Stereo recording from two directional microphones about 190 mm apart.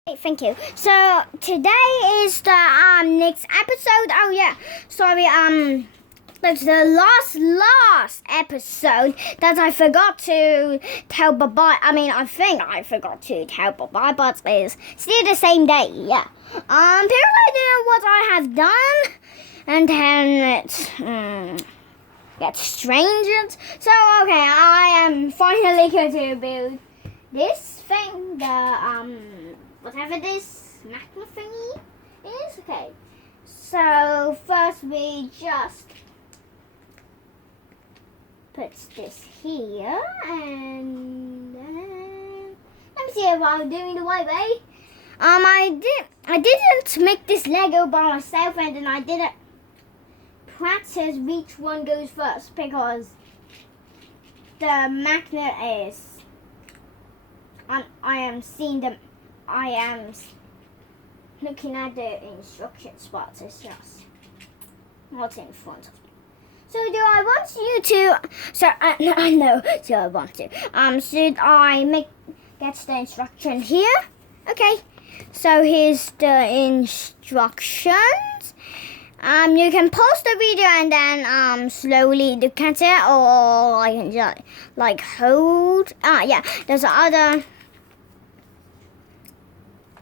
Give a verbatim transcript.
Thank you. So today is the um next episode. Oh yeah, sorry. Um, it's the last last episode that I forgot to tell bye bye. I mean, I think I forgot to tell bye bye, but it's still the same day. Yeah. Um, because I don't know what I have done, and then it's um. Get strange. So okay, I am finally going to build this thing, the um whatever this magma thingy is. Okay, so first we just put this here, and then let me see if I'm doing the right way. Um, I did I didn't make this Lego by myself, and then I didn't practice which one goes first because the magnet is um, I am seeing them I am looking at the instructions, but it's just what's in front of me. So do I want you to so uh, no, I know so I want to um should I make get the instruction here? Okay, so here's the instructions. Um, you can pause the video and then um slowly look at it, or I can just like hold. Ah, yeah. There's other.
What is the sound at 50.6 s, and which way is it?
A woman's voice, 30° left (ahead or behind).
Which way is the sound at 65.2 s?
30° left (ahead or behind).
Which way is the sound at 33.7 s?
50° left (ahead or behind).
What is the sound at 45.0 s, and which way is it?
A woman's voice, 55° left (ahead or behind).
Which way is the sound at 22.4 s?
25° left (ahead or behind).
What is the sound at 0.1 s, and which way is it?
A child's voice, 30° left (ahead or behind).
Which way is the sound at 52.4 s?
35° left (ahead or behind).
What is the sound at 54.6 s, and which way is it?
A woman's voice, 30° left (ahead or behind).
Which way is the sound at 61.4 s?
35° left (ahead or behind).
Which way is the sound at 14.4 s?
50° left (ahead or behind).